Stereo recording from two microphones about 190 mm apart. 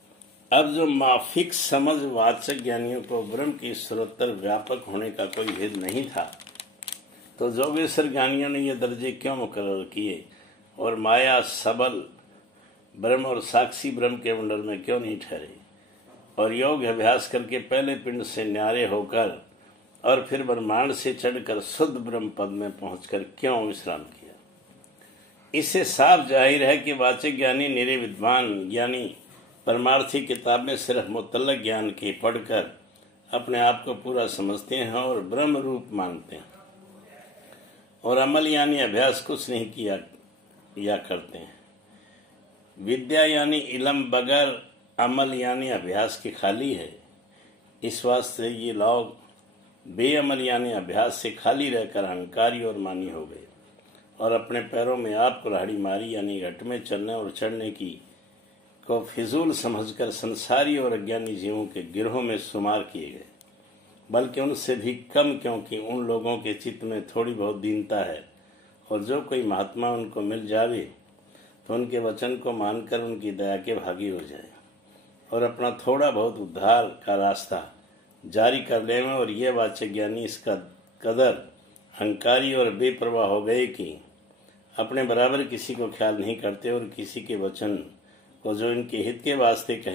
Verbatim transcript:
अब जो माफिक समझ वाचक ज्ञानियों को ब्रह्म की सर्वत्र व्यापक होने का कोई भेद नहीं था, तो जोगेश्वर ज्ञानियों ने ये दर्जे क्यों मुकर्रर किए और माया सबल ब्रह्म और साक्षी ब्रह्म के मंडल में क्यों नहीं ठहरे और योग अभ्यास करके पहले पिंड से न्यारे होकर और फिर ब्रह्मांड से चढ़कर शुद्ध ब्रह्म पद में पहुंचकर क्यों विश्राम किया। इससे साफ जाहिर है कि वाचक ज्ञानी निरे विद्वान ज्ञानी परमार्थी किताबें सिर्फ मुतल्लक ज्ञान की पढ़कर अपने आप को पूरा समझते हैं और ब्रह्म रूप मानते हैं और अमल यानी अभ्यास कुछ नहीं किया या करते हैं। विद्या यानी इल्म बगैर अमल यानी अभ्यास की खाली है। इस वास्ते ये लोग बेअमल यानी अभ्यास से खाली रहकर अहंकारी और मानी हो गए और अपने पैरों में आप कुल्हाड़ी मारी यानी घट में चलने और चढ़ने की को फिजूल समझकर संसारी और अज्ञानी जीवों के गिरोह में शुमार किए गए, बल्कि उनसे भी कम, क्योंकि उन लोगों के चित्त में थोड़ी बहुत दीनता है और जो कोई महात्मा उनको मिल जावे तो उनके वचन को मानकर उनकी दया के भागी हो जाए और अपना थोड़ा बहुत उद्धार का रास्ता जारी कर ले में। और ये वाचक ज्ञानी इसका कदर अहंकारी और बेपरवाह हो गए कि अपने बराबर किसी को ख्याल नहीं करते और किसी के वचन को जो इनके हित के वास्ते कहे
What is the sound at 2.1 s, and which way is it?
Speech, 65° left (ahead or behind).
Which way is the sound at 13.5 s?
45° left (ahead or behind).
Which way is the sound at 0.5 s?
35° left (ahead or behind).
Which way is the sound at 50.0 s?
40° left (ahead or behind).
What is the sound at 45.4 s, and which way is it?
A man's voice, 40° left (ahead or behind).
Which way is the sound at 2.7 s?
45° left (ahead or behind).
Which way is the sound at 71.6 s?
40° left (ahead or behind).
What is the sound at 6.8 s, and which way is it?
Typing, 25° left (ahead or behind).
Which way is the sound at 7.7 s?
20° left (ahead or behind).